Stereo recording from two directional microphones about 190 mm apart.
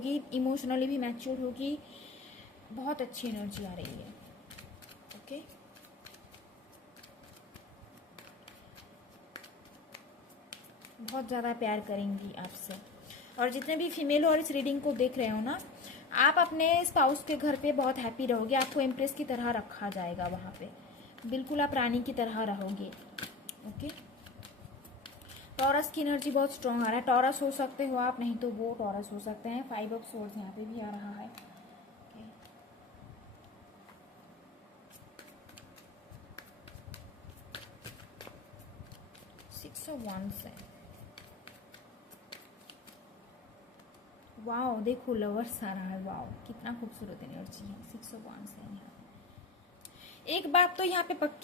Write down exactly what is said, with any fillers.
Emotionally भी mature होगी, बहुत अच्छी एनर्जी आ रही है। ओके, बहुत ज़्यादा प्यार करेंगी आपसे। और जितने भी फीमेल और इस रीडिंग को देख रहे हो ना, आप अपने स्पाउस के घर पे बहुत हैप्पी रहोगे, आपको एम्प्रेस की तरह रखा जाएगा वहाँ पे, बिल्कुल आप रानी की तरह रहोगे। ओके, टॉरस की एनर्जी बहुत स्ट्रॉन्ग आ रहा है। टॉरस हो सकते हो आप, नहीं तो वो टॉरस हो सकते हैं। फाइव ऑफ सोर्ड्स यहाँ पे भी आ रहा है। सिक्स ऑफ वंस है। वाओ, देखो लवर्स आ रहा है। वाओ, कितना खूबसूरत एनर्जी है। सिक्स ऑफ वंस है यहाँ। एक बात तो यहाँ पे पक्की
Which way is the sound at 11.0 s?
35° left (ahead or behind).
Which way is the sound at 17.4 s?
40° left (ahead or behind).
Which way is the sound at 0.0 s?
35° left (ahead or behind).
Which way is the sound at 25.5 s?
40° left (ahead or behind).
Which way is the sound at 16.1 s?
40° left (ahead or behind).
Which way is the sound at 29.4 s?
35° left (ahead or behind).